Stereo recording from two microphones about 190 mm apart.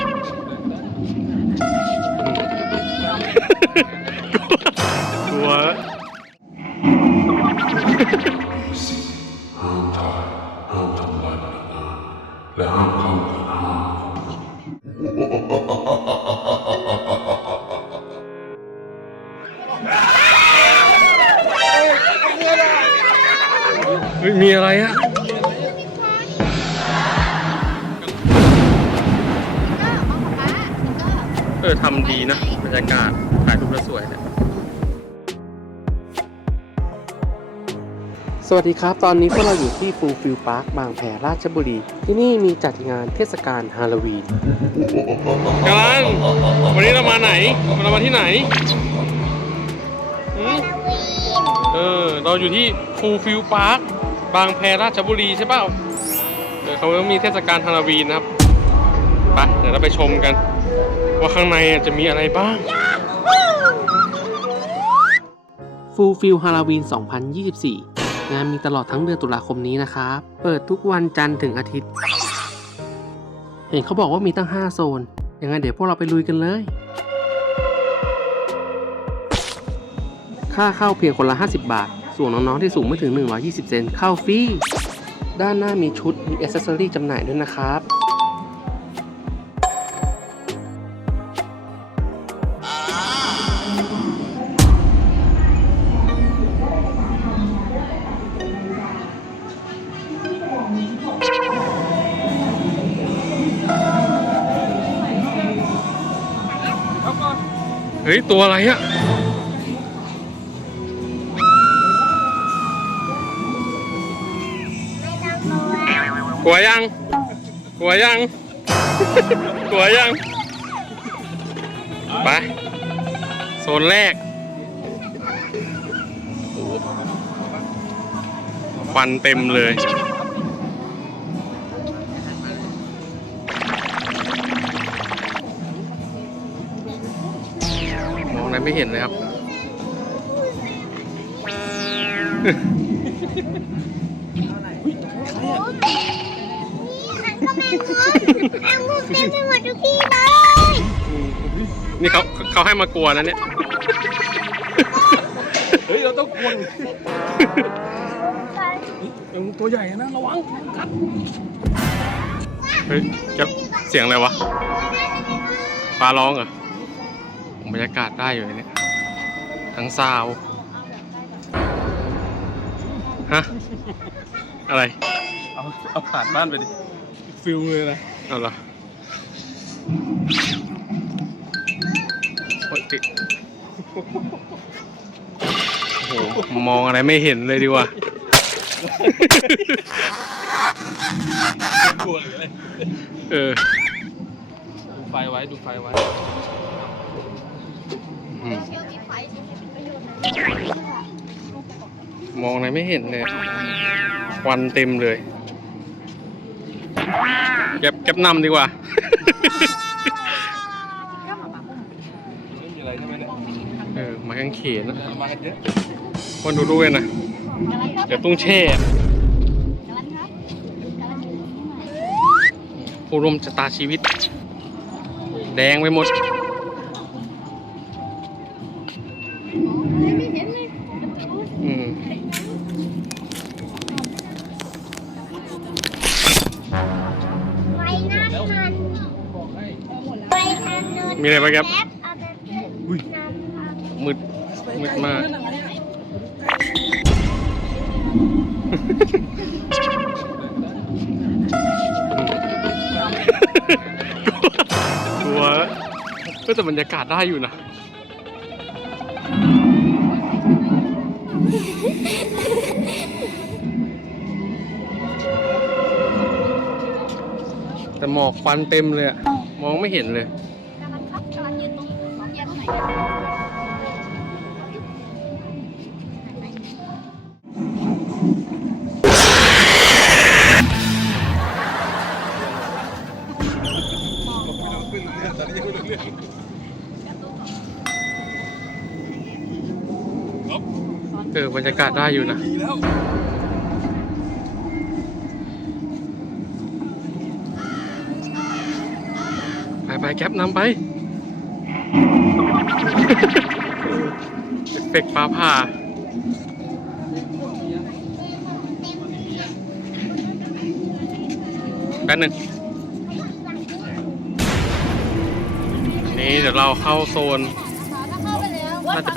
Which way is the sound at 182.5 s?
Centre (ahead or behind).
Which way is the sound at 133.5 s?
Centre (ahead or behind).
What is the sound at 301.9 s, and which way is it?
Music, 40° right (ahead or behind).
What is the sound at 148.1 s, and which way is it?
Speech, 5° right (ahead or behind).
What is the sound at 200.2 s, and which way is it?
Music, centre (ahead or behind).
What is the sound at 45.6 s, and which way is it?
Vehicle, 5° right (ahead or behind).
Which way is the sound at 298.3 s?
Centre (ahead or behind).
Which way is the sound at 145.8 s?
Centre (ahead or behind).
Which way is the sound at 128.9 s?
5° right (ahead or behind).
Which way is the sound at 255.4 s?
15° right (ahead or behind).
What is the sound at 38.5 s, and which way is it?
Speech, 20° left (ahead or behind).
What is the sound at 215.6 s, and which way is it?
Speech, centre (ahead or behind).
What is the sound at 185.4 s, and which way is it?
Speech, centre (ahead or behind).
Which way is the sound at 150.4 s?
Centre (ahead or behind).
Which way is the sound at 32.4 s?
10° right (ahead or behind).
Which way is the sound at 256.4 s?
Centre (ahead or behind).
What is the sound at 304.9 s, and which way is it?
Speech, 5° right (ahead or behind).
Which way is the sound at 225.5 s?
5° right (ahead or behind).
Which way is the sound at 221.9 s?
Centre (ahead or behind).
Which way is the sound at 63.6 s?
5° right (ahead or behind).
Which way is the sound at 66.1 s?
30° left (ahead or behind).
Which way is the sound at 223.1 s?
5° right (ahead or behind).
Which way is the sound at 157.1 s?
Centre (ahead or behind).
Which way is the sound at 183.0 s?
Centre (ahead or behind).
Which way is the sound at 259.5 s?
30° right (ahead or behind).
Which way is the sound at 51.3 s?
Centre (ahead or behind).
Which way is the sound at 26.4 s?
Centre (ahead or behind).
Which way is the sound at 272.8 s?
5° right (ahead or behind).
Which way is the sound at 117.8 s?
5° right (ahead or behind).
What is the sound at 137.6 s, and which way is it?
Music, centre (ahead or behind).